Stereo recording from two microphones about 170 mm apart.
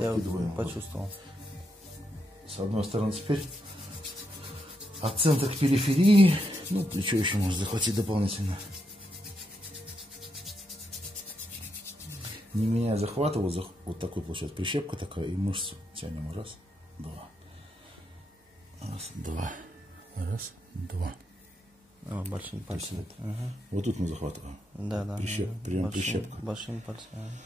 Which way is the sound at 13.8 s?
30° right (ahead or behind).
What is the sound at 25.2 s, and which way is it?
Speech, 45° right (ahead or behind).